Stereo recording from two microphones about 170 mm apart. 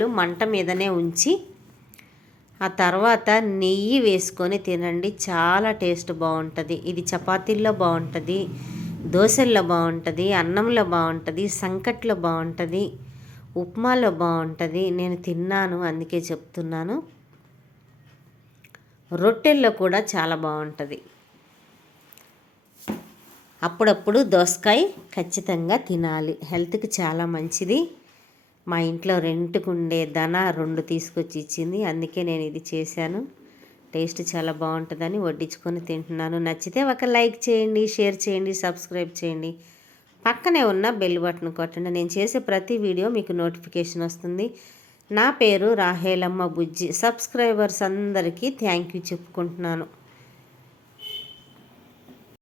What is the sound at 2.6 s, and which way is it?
A woman's voice, 5° left (ahead or behind).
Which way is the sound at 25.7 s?
25° left (ahead or behind).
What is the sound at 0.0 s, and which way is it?
A woman's voice, 10° left (ahead or behind).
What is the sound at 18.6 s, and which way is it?
A woman's voice, 10° left (ahead or behind).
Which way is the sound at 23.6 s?
5° left (ahead or behind).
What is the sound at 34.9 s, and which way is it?
A woman's voice, 10° left (ahead or behind).